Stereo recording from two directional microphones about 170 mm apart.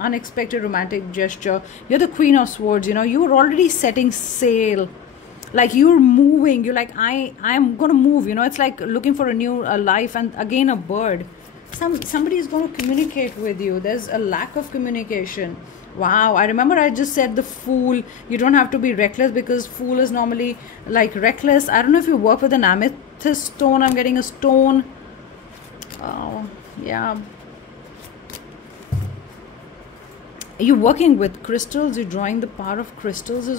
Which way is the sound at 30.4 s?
50° left (ahead or behind).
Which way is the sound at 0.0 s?
55° left (ahead or behind).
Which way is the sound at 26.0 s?
50° left (ahead or behind).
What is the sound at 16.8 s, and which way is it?
A woman's voice, 50° left (ahead or behind).